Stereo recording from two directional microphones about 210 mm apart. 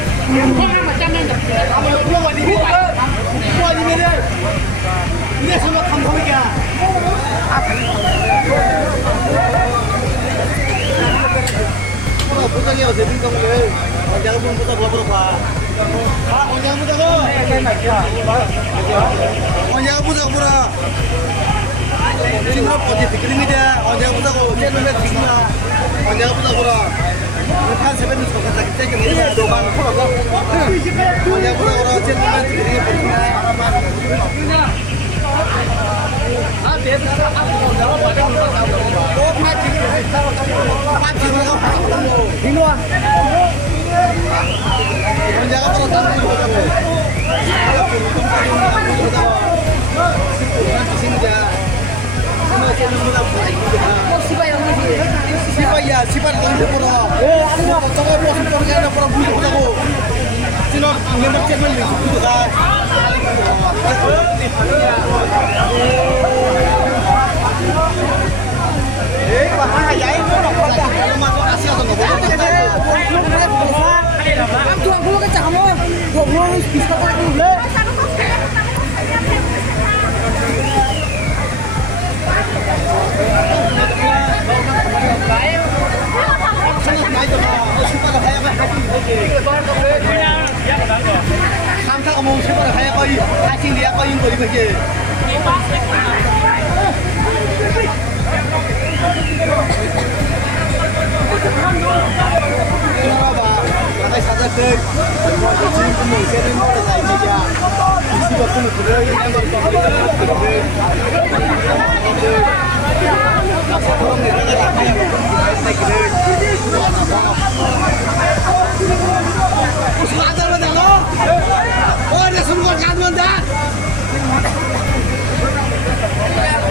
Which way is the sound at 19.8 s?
55° right (ahead or behind).